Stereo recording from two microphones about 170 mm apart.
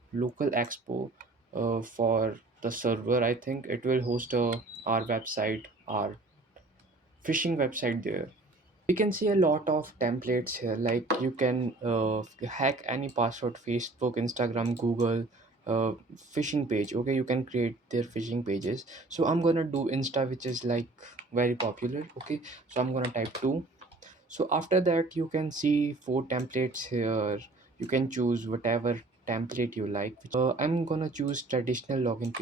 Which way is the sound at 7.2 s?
55° right (ahead or behind).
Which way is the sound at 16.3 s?
45° right (ahead or behind).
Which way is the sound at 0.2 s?
55° right (ahead or behind).